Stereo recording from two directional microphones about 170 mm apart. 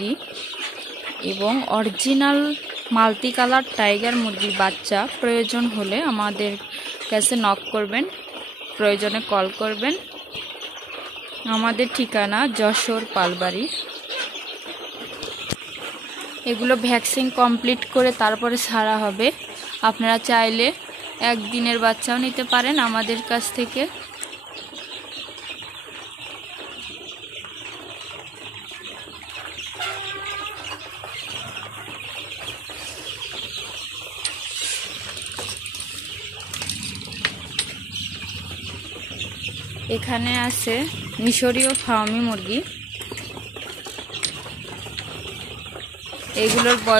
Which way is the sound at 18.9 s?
10° right (ahead or behind).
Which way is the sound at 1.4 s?
5° right (ahead or behind).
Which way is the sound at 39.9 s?
5° left (ahead or behind).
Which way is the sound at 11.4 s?
10° right (ahead or behind).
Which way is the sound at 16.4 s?
5° left (ahead or behind).